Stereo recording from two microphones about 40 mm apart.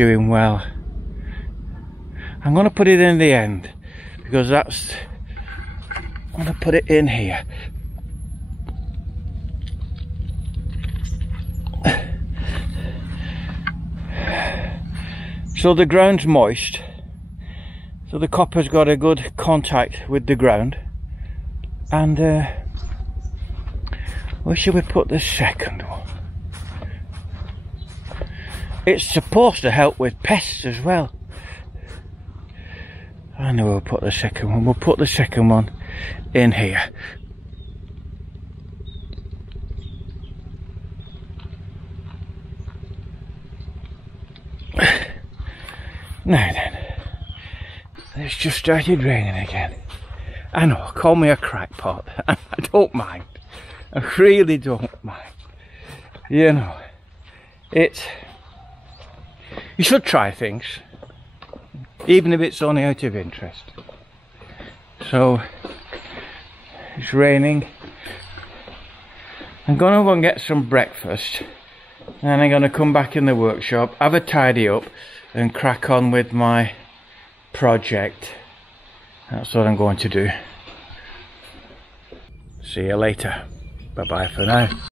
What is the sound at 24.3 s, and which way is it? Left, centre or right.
Speech, right.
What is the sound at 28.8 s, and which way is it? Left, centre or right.
Speech, right.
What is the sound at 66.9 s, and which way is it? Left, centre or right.
Speech, right.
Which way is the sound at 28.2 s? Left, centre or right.
Right.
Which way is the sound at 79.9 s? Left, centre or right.
Centre.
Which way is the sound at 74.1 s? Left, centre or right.
Left.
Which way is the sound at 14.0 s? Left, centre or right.
Right.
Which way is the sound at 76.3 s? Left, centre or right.
Centre.